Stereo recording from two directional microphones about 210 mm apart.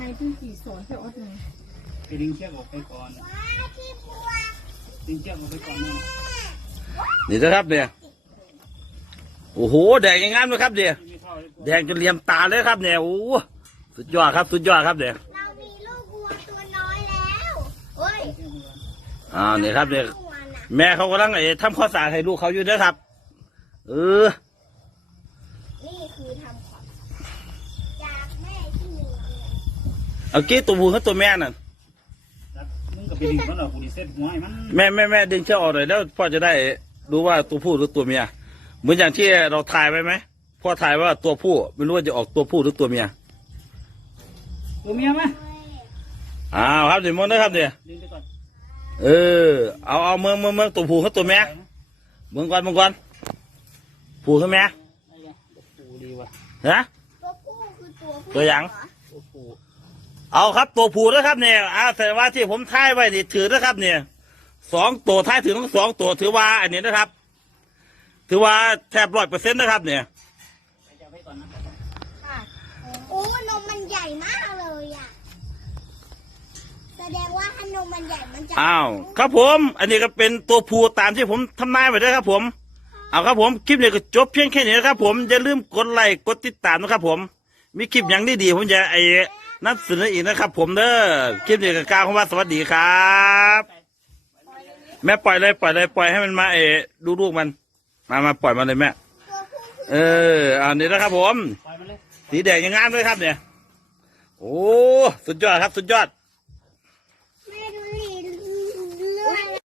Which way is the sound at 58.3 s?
Centre (ahead or behind).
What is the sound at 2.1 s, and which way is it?
Speech, 45° left (ahead or behind).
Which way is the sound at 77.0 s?
40° left (ahead or behind).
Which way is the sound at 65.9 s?
5° right (ahead or behind).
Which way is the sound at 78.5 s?
5° right (ahead or behind).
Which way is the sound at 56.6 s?
5° right (ahead or behind).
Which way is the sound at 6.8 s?
Centre (ahead or behind).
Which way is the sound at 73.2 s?
35° left (ahead or behind).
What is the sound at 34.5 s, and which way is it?
A man's voice, 10° right (ahead or behind).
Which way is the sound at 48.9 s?
5° right (ahead or behind).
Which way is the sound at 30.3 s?
5° right (ahead or behind).